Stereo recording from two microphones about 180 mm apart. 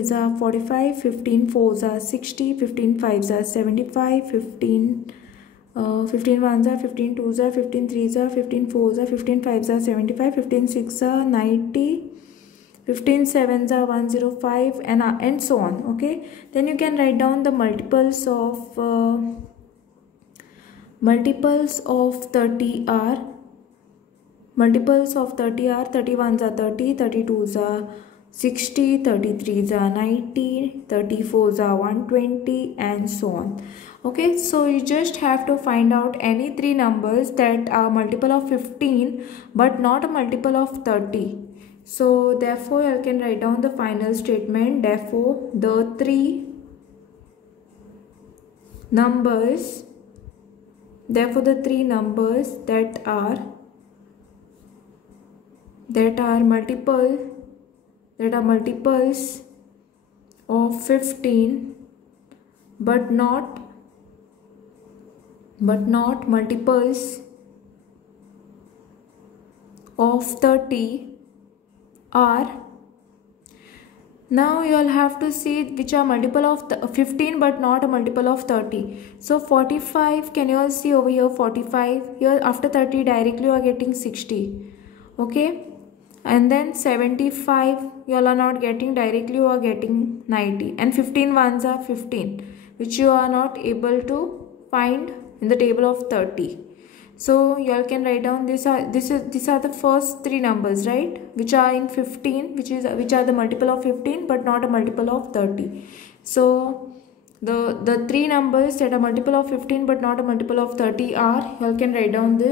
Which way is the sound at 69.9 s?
60° left (ahead or behind).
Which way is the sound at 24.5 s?
50° left (ahead or behind).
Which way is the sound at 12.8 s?
50° left (ahead or behind).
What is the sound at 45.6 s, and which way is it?
A woman's voice, 60° left (ahead or behind).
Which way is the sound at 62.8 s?
60° left (ahead or behind).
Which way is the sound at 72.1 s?
55° left (ahead or behind).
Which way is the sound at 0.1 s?
55° left (ahead or behind).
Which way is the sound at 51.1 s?
60° left (ahead or behind).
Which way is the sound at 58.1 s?
55° left (ahead or behind).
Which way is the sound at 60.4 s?
60° left (ahead or behind).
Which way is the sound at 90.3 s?
50° left (ahead or behind).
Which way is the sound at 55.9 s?
55° left (ahead or behind).